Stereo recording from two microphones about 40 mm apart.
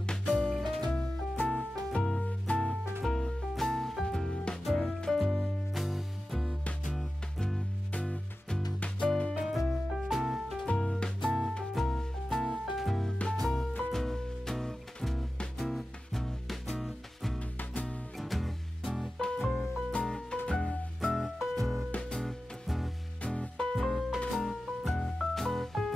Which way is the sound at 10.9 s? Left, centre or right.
Left.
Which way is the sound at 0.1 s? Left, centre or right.
Centre.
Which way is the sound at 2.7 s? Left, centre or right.
Centre.